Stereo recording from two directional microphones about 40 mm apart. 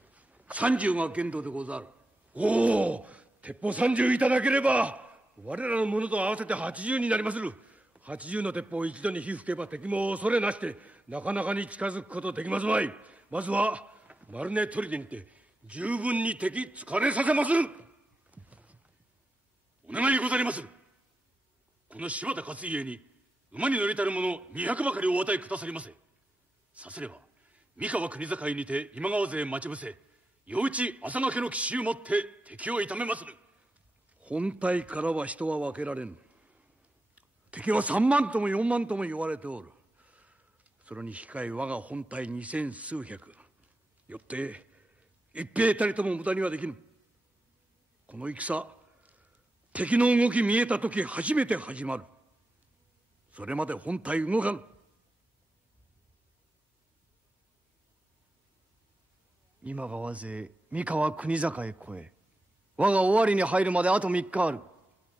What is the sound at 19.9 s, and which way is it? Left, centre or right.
A man's voice, right.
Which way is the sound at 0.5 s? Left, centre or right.
Right.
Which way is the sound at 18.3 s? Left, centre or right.
Right.